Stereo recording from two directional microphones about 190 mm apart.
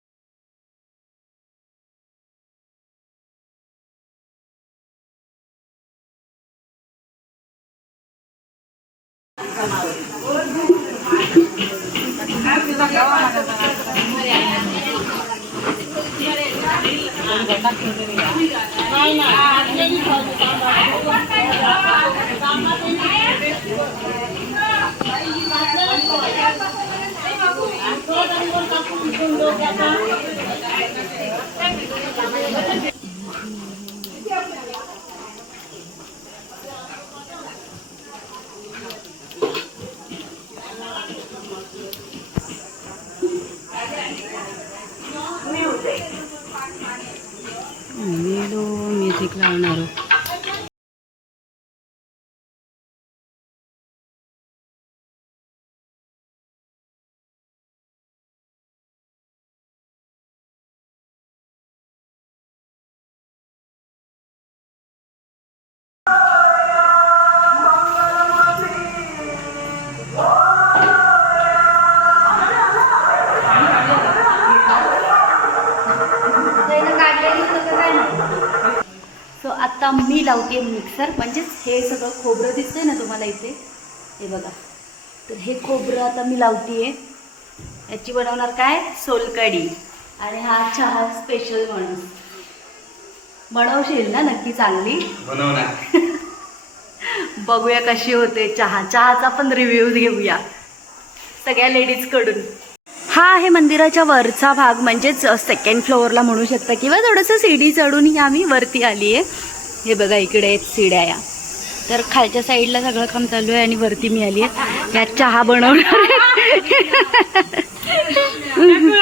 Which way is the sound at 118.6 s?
20° right (ahead or behind).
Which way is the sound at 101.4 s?
10° right (ahead or behind).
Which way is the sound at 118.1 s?
25° right (ahead or behind).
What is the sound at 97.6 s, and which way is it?
Speech, 5° right (ahead or behind).